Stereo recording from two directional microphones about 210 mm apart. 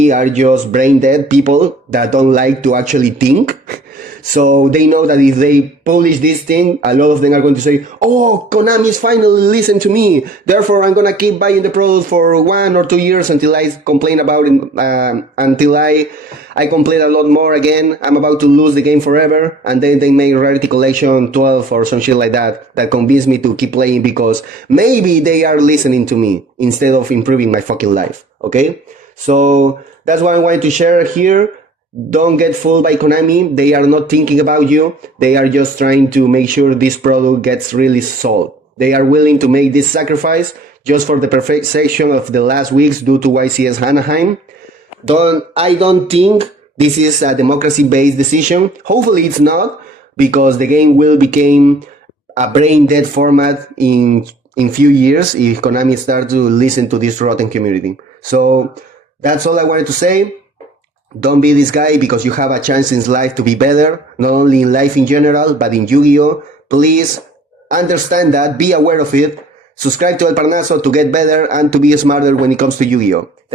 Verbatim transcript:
are just brain dead people that don't like to actually think. So they know that if they publish this thing, a lot of them are going to say, oh, Konami's finally listened to me. Therefore, I'm going to keep buying the product for one or two years until I complain about it, uh, until I, I complain a lot more again. I'm about to lose the game forever. And then they make Rarity Collection twelve or some shit like that, that convince me to keep playing because maybe they are listening to me instead of improving my fucking life. Okay? So that's what I wanted to share here. Don't get fooled by Konami. They are not thinking about you. They are just trying to make sure this product gets really sold. They are willing to make this sacrifice just for the perfection of the last weeks due to Y C S Anaheim. Don't, I don't think this is a democracy-based decision. Hopefully it's not, because the game will become a brain-dead format in in few years if Konami starts to listen to this rotten community. So that's all I wanted to say. Don't be this guy because you have a chance in life to be better, not only in life in general, but in Yu-Gi-Oh! Please understand that, be aware of it, subscribe to El Parnaso to get better and to be smarter when it comes to Yu-Gi-Oh!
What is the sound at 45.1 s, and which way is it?
Speech, 30° right (ahead or behind).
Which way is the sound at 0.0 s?
35° right (ahead or behind).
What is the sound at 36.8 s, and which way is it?
Speech, 45° right (ahead or behind).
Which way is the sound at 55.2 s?
45° right (ahead or behind).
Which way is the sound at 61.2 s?
45° right (ahead or behind).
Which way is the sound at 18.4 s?
40° right (ahead or behind).